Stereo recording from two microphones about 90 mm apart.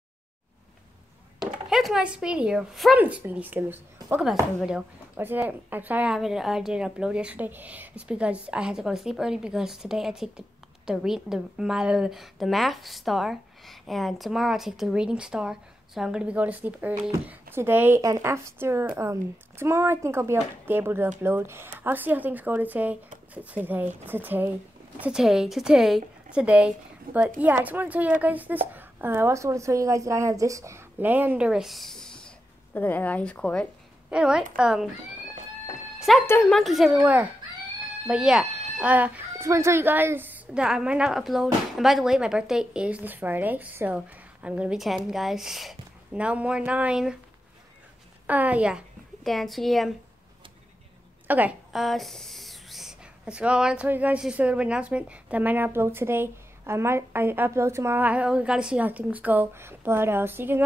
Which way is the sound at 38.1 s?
5° right (ahead or behind).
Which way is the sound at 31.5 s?
5° right (ahead or behind).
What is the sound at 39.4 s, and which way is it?
A woman's voice, 30° right (ahead or behind).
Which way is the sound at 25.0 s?
10° right (ahead or behind).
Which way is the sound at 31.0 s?
20° right (ahead or behind).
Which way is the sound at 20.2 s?
25° right (ahead or behind).